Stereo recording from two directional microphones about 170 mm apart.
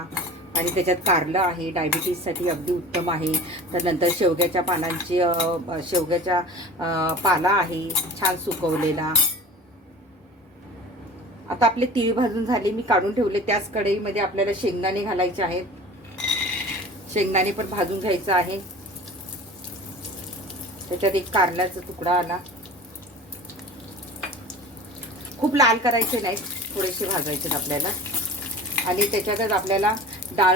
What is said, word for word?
आणि त्याच्यात कारलं आहे, डायबिटीजसाठी अगदी उत्तम आहे. तर नंतर शेवग्याच्या पानांची शेवग्याच्या पाला आहे छान सुकवलेला. आता आपले तीळ भाजून झाले, मी काढून ठेवले. त्याच कढईमध्ये आपल्याला शेंगदाणे घालायचे आहेत. शेंगदाणे पण भाजून घ्यायचं आहे. त्याच्यात एक कारल्याचा तुकडा आला. खूप लाल करायचे नाहीत, थोडेसे भाजायचे आपल्याला. आणि त्याच्यातच आपल्याला डाळ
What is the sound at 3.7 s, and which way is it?
Speech, 35° right (ahead or behind).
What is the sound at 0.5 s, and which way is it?
Speech, 40° right (ahead or behind).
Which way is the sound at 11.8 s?
30° right (ahead or behind).